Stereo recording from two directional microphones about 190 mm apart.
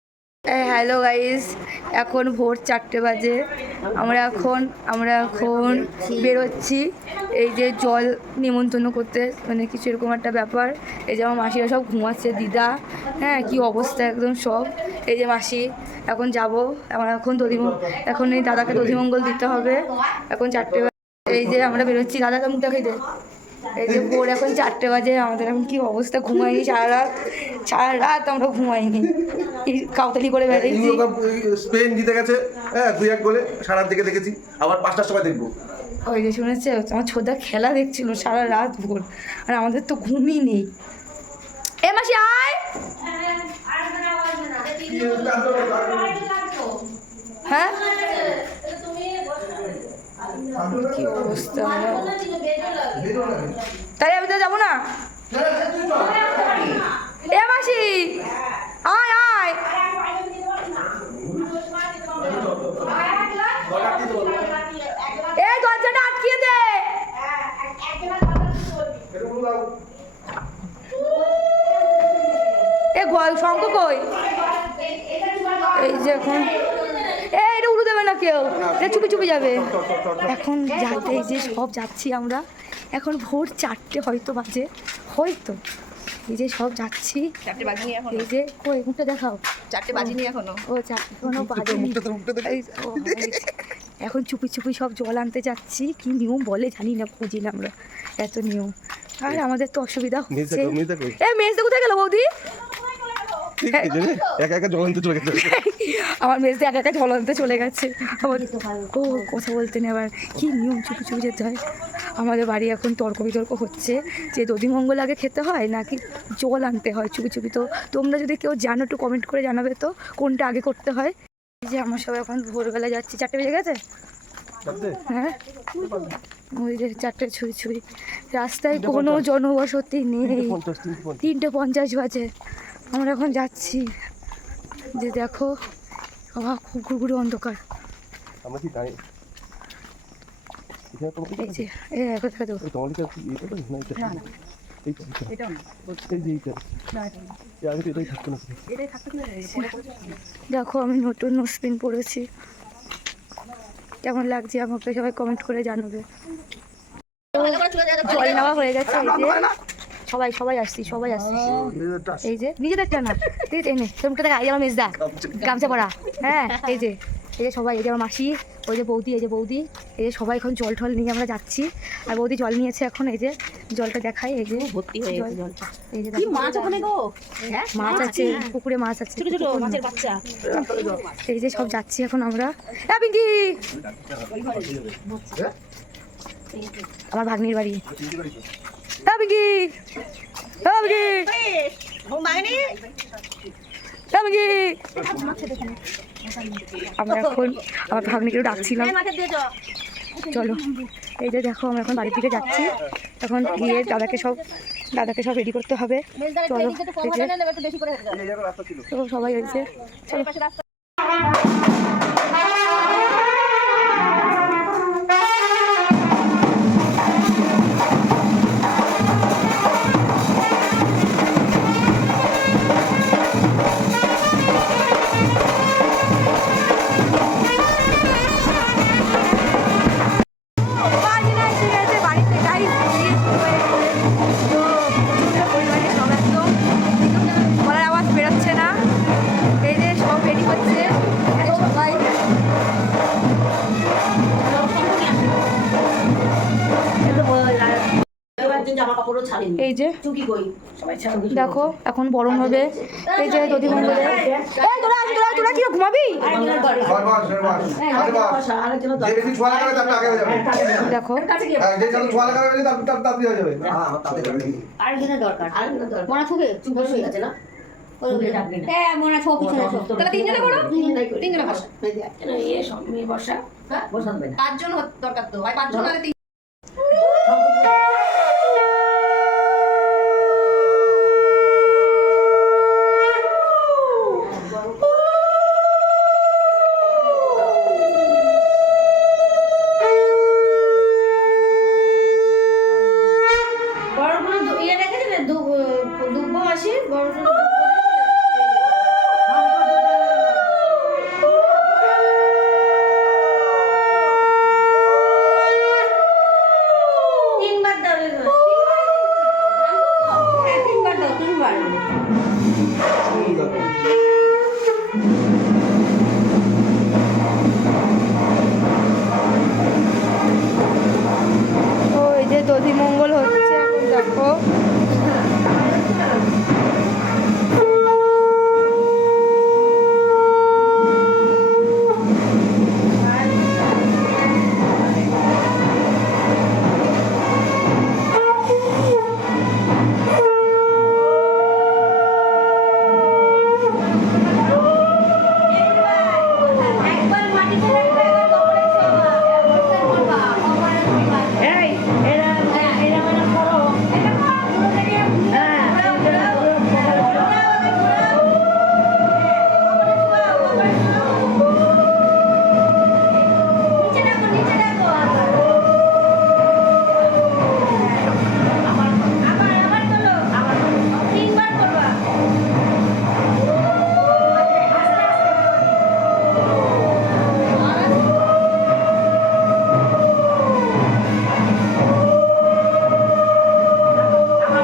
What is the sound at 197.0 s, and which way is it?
Speech, 5° right (ahead or behind).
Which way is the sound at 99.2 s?
Centre (ahead or behind).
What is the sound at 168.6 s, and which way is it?
Speech, 25° left (ahead or behind).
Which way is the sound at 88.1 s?
5° left (ahead or behind).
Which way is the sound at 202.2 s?
10° right (ahead or behind).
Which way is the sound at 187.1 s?
10° right (ahead or behind).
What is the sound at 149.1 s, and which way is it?
Speech, 50° right (ahead or behind).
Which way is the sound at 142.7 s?
35° left (ahead or behind).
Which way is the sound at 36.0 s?
5° left (ahead or behind).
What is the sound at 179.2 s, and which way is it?
Speech, 40° right (ahead or behind).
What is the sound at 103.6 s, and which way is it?
Speech, 10° right (ahead or behind).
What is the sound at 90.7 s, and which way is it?
Speech, 25° left (ahead or behind).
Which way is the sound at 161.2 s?
25° right (ahead or behind).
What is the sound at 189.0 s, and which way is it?
Speech, 15° right (ahead or behind).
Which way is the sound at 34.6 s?
25° right (ahead or behind).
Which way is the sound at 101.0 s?
5° right (ahead or behind).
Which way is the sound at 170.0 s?
Centre (ahead or behind).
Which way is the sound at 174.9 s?
25° right (ahead or behind).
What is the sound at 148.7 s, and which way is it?
Speech, 65° right (ahead or behind).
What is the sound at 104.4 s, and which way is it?
Speech, 40° right (ahead or behind).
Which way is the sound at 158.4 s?
5° left (ahead or behind).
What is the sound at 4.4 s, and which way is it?
Speech, 20° right (ahead or behind).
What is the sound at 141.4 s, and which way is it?
Speech, 10° right (ahead or behind).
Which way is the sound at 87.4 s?
45° right (ahead or behind).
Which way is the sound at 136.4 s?
5° right (ahead or behind).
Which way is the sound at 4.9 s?
5° right (ahead or behind).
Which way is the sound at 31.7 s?
20° right (ahead or behind).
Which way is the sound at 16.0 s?
5° right (ahead or behind).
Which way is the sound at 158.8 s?
20° left (ahead or behind).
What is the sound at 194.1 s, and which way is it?
Speech, 5° right (ahead or behind).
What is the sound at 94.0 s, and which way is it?
Speech, centre (ahead or behind).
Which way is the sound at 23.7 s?
10° right (ahead or behind).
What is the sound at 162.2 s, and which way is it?
Speech, 5° left (ahead or behind).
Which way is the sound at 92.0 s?
10° right (ahead or behind).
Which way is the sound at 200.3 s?
5° right (ahead or behind).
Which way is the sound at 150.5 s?
5° right (ahead or behind).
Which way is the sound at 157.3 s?
40° right (ahead or behind).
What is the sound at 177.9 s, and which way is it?
Speech, 5° right (ahead or behind).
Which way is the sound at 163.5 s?
20° right (ahead or behind).